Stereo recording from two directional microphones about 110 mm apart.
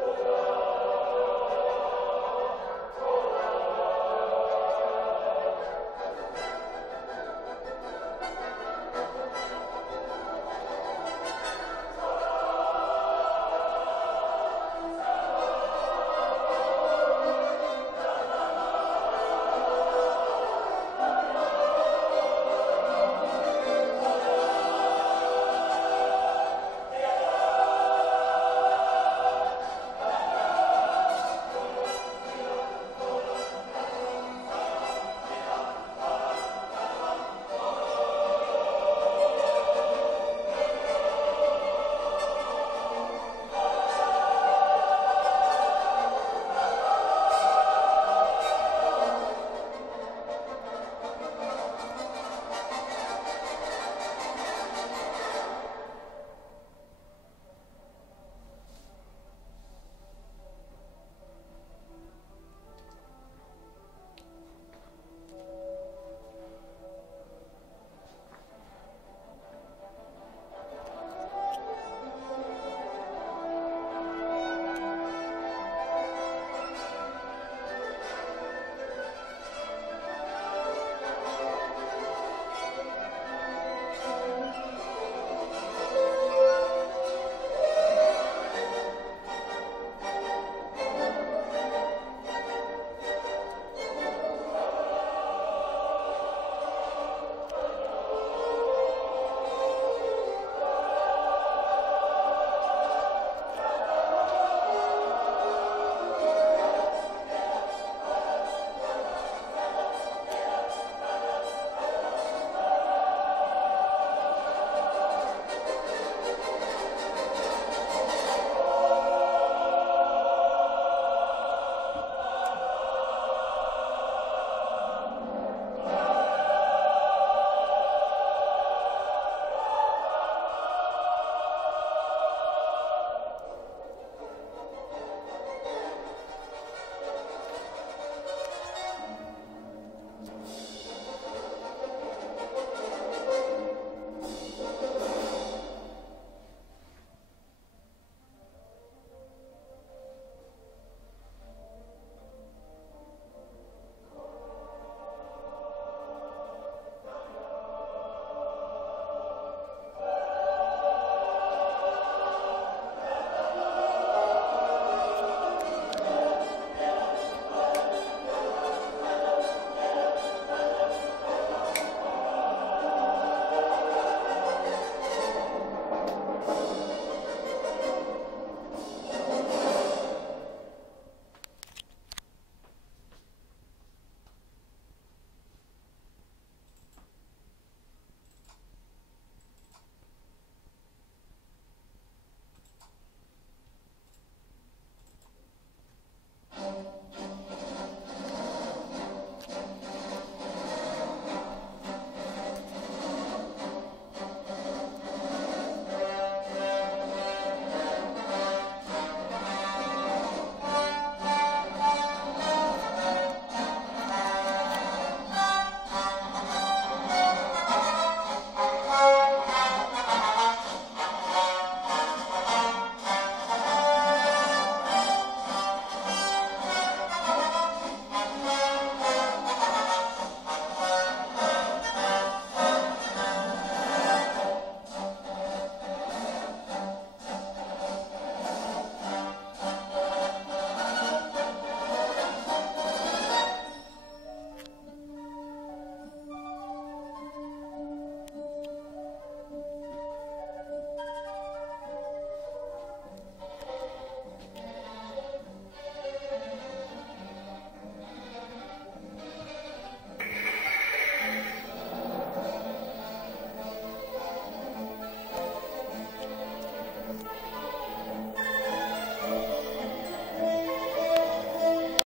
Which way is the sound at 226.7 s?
10° right (ahead or behind).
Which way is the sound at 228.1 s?
5° left (ahead or behind).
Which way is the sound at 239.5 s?
35° left (ahead or behind).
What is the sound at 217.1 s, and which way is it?
Music, 30° right (ahead or behind).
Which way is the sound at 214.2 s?
30° right (ahead or behind).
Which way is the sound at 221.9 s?
5° left (ahead or behind).